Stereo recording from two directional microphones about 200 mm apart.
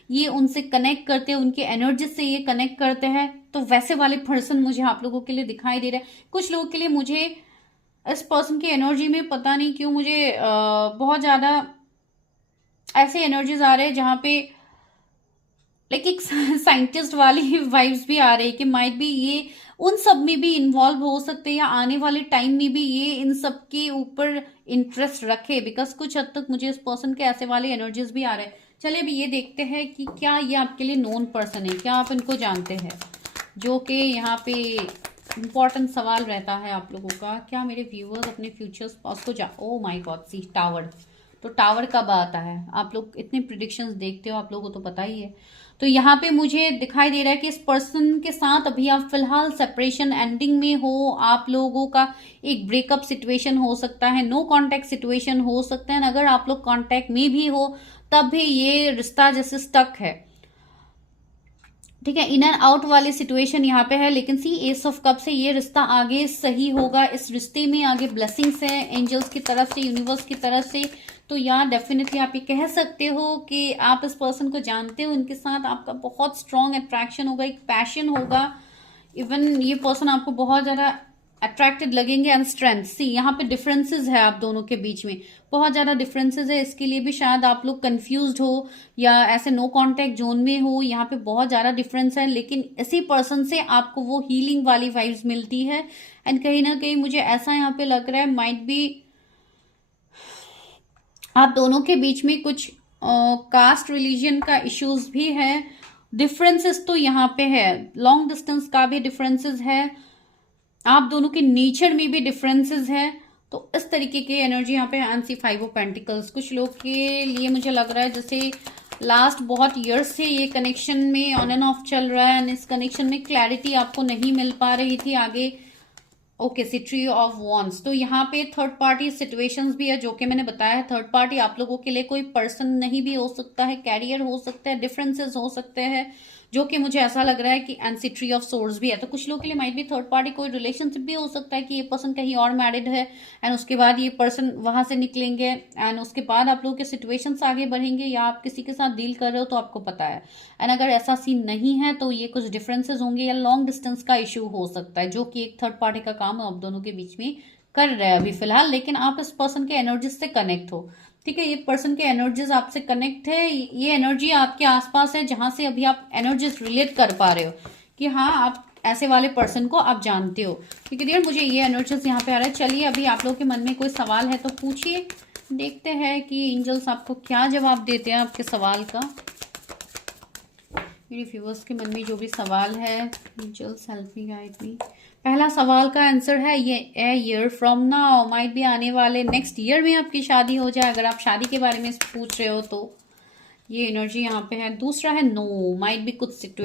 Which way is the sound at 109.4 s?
35° left (ahead or behind).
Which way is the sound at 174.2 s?
20° left (ahead or behind).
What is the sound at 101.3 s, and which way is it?
Speech, 30° left (ahead or behind).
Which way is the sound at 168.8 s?
35° left (ahead or behind).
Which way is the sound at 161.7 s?
35° left (ahead or behind).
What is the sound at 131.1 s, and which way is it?
A woman's voice, 40° left (ahead or behind).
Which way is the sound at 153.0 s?
30° left (ahead or behind).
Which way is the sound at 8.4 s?
30° left (ahead or behind).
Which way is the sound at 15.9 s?
30° left (ahead or behind).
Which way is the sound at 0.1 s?
30° left (ahead or behind).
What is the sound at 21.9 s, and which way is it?
A woman's voice, 30° left (ahead or behind).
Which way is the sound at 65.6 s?
30° left (ahead or behind).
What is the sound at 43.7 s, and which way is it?
A woman's voice, 30° left (ahead or behind).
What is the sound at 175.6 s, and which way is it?
A woman's voice, 30° left (ahead or behind).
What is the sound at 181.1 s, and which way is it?
A woman's voice, 35° left (ahead or behind).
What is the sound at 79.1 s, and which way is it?
Speech, 30° left (ahead or behind).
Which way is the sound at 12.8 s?
30° left (ahead or behind).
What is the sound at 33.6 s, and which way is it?
A woman's voice, 30° left (ahead or behind).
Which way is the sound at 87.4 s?
35° left (ahead or behind).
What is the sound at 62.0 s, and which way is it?
A woman's voice, 30° left (ahead or behind).